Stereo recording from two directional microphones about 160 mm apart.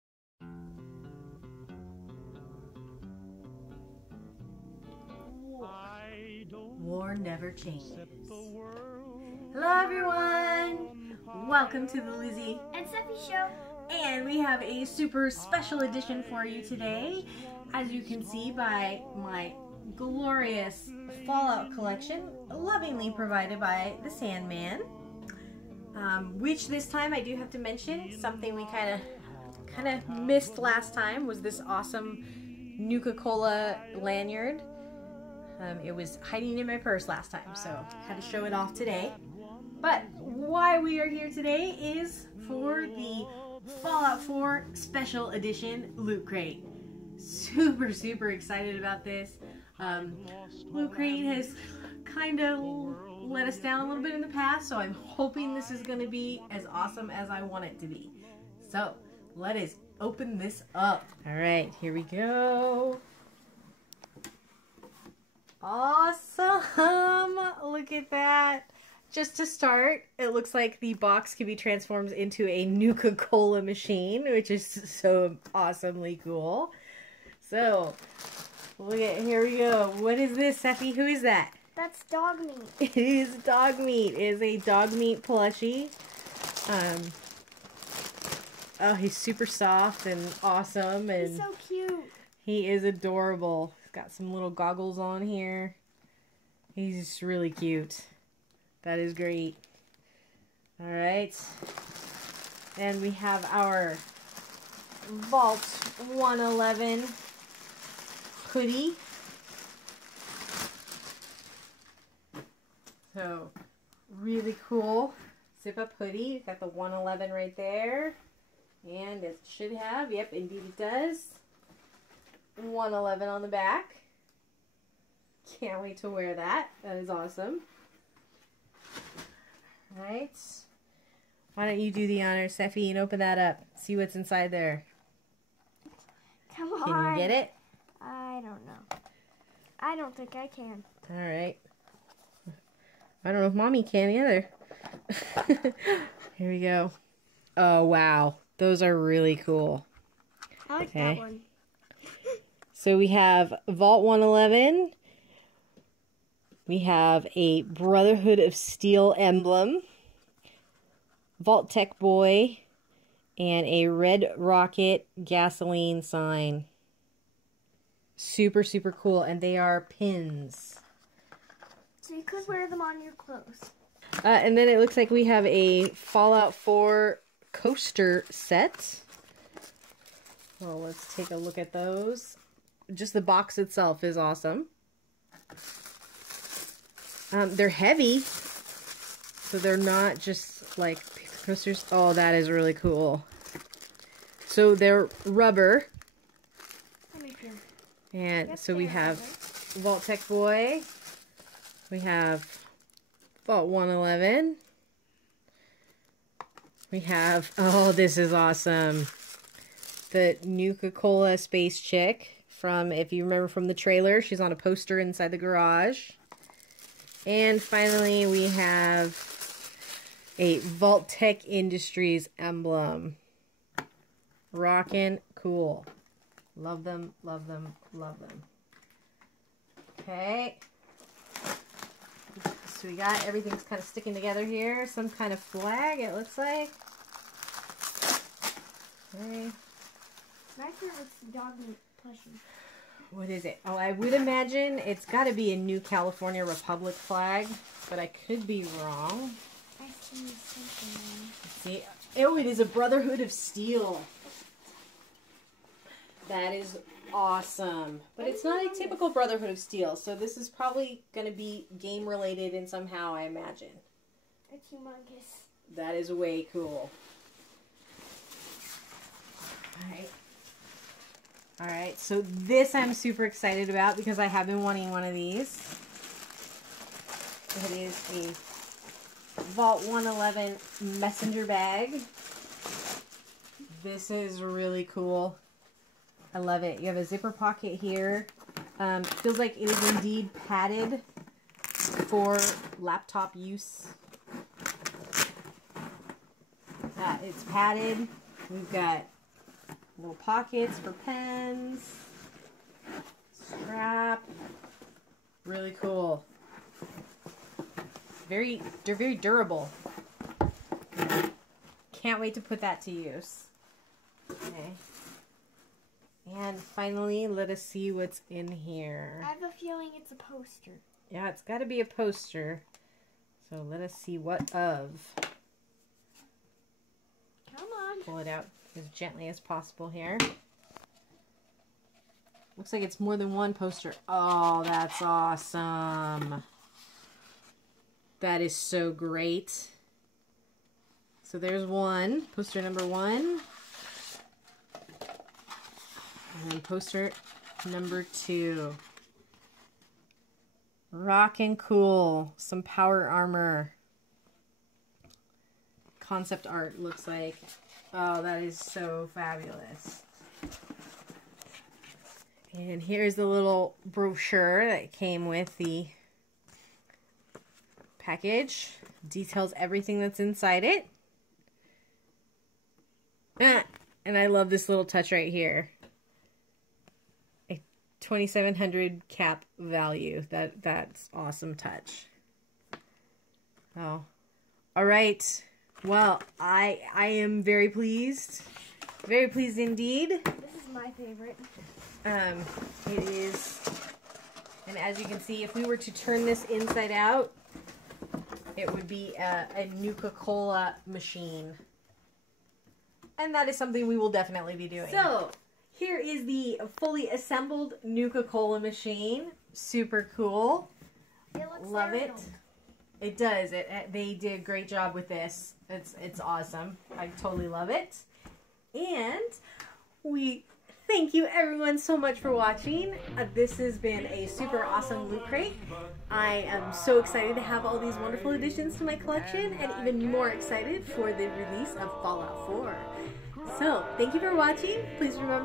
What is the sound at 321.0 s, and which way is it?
Speech, 45° right (ahead or behind).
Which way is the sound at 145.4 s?
80° right.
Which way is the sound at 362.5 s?
90° right.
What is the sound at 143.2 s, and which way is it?
Speech, 90° right.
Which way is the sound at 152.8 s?
40° right (ahead or behind).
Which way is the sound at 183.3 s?
70° right (ahead or behind).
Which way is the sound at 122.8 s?
Centre (ahead or behind).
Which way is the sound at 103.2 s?
40° right (ahead or behind).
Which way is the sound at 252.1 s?
35° right (ahead or behind).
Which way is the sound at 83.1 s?
60° right (ahead or behind).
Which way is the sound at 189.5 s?
90° right.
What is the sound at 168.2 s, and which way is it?
Speech, 70° right (ahead or behind).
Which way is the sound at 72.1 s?
55° right (ahead or behind).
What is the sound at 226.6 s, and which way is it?
Speech, 50° right (ahead or behind).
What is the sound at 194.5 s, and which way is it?
Speech, 90° right.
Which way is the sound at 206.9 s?
90° right.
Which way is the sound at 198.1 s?
90° right.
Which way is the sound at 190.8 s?
60° right (ahead or behind).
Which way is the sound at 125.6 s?
20° right (ahead or behind).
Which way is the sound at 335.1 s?
25° right (ahead or behind).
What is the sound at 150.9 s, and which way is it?
Speech, 50° right (ahead or behind).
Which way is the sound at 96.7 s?
40° right (ahead or behind).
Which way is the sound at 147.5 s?
90° right.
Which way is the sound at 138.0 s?
15° left (ahead or behind).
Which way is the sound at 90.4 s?
50° right (ahead or behind).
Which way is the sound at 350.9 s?
50° right (ahead or behind).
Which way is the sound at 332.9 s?
30° right (ahead or behind).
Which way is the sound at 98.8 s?
90° right.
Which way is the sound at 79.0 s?
30° right (ahead or behind).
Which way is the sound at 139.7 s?
10° left (ahead or behind).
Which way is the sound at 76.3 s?
35° right (ahead or behind).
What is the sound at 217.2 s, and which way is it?
Speech, 90° right.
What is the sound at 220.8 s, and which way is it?
Speech, 50° right (ahead or behind).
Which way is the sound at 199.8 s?
70° right (ahead or behind).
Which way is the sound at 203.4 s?
90° right.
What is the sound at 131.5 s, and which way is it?
Speech, 45° right (ahead or behind).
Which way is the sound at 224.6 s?
85° right.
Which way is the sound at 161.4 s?
45° right (ahead or behind).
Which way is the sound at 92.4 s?
45° right (ahead or behind).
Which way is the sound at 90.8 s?
65° right (ahead or behind).